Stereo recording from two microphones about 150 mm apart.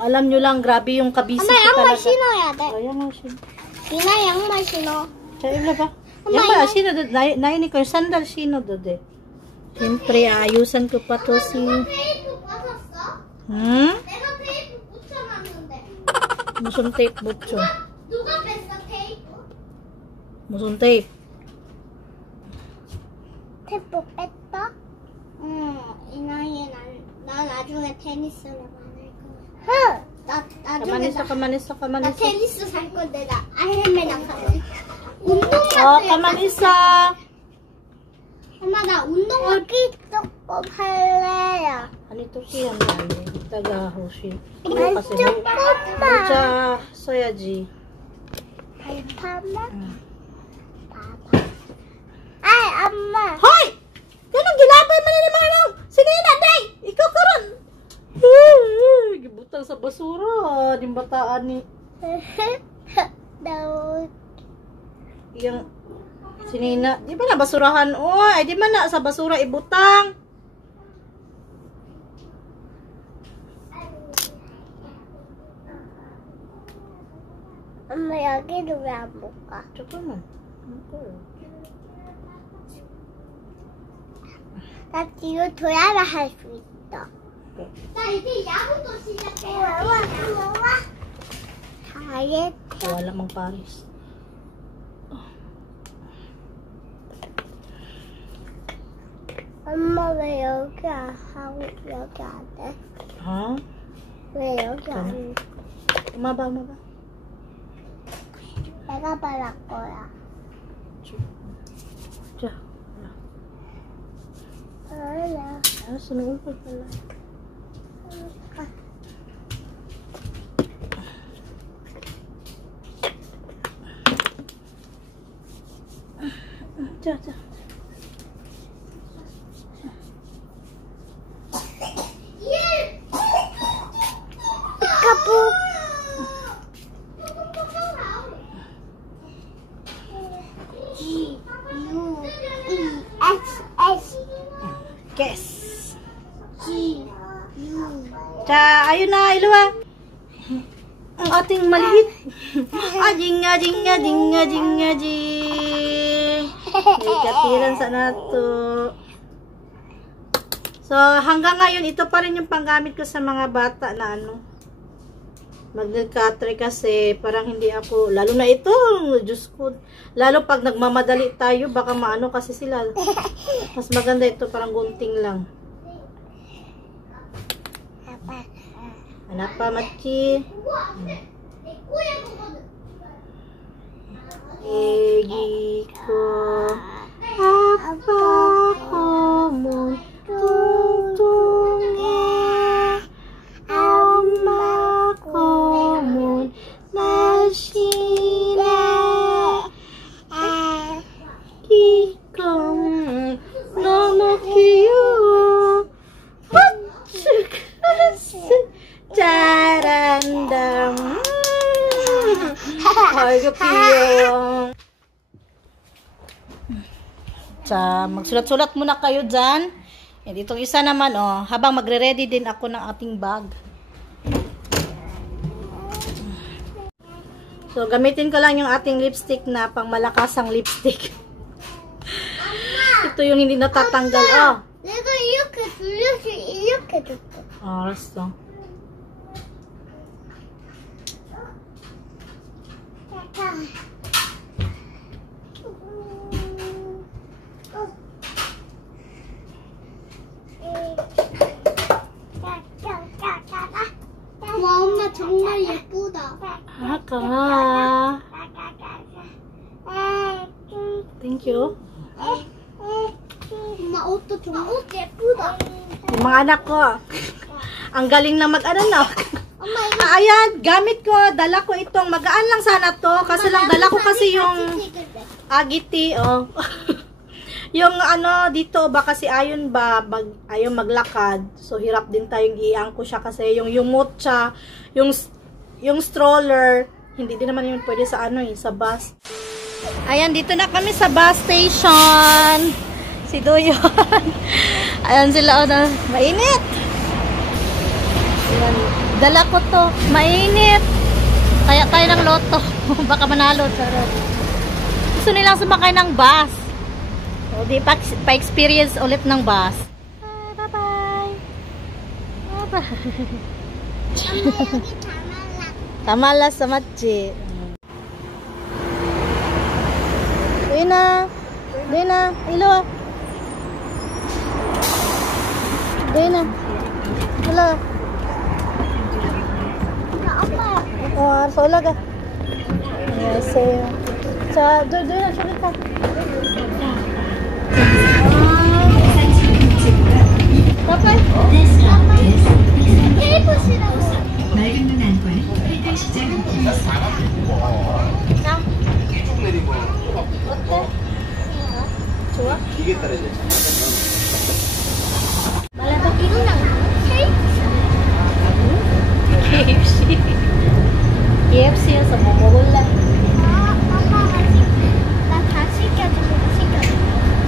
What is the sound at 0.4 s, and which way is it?
A woman's voice, centre (ahead or behind).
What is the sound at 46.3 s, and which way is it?
Speech, 10° left (ahead or behind).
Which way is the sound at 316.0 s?
25° left (ahead or behind).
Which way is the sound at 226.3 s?
10° left (ahead or behind).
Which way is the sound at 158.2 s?
5° left (ahead or behind).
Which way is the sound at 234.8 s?
75° left (ahead or behind).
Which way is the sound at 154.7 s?
Centre (ahead or behind).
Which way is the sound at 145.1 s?
Centre (ahead or behind).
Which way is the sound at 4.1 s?
30° left (ahead or behind).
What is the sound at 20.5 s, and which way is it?
A woman's voice, 35° left (ahead or behind).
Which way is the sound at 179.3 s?
5° left (ahead or behind).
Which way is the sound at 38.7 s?
55° left (ahead or behind).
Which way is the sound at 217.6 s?
10° left (ahead or behind).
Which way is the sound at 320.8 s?
20° left (ahead or behind).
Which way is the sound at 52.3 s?
5° right (ahead or behind).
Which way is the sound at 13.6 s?
35° left (ahead or behind).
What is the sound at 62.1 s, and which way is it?
Child singing, 10° right (ahead or behind).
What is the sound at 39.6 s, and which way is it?
Child singing, 10° right (ahead or behind).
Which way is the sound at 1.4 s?
30° left (ahead or behind).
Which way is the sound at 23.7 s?
10° right (ahead or behind).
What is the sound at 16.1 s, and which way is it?
Chicken, centre (ahead or behind).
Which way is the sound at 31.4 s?
Centre (ahead or behind).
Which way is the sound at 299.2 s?
20° right (ahead or behind).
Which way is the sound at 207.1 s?
10° right (ahead or behind).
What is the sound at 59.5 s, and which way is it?
A woman's voice, centre (ahead or behind).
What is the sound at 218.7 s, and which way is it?
A woman's voice, 5° right (ahead or behind).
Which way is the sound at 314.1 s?
30° left (ahead or behind).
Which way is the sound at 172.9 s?
10° right (ahead or behind).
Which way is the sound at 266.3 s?
10° left (ahead or behind).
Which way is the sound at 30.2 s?
90° left.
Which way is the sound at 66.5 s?
Centre (ahead or behind).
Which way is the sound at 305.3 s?
5° left (ahead or behind).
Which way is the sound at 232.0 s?
Centre (ahead or behind).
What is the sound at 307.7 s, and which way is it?
A woman's voice, 10° left (ahead or behind).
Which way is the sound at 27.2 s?
90° left.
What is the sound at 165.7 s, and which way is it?
A woman's voice, 5° left (ahead or behind).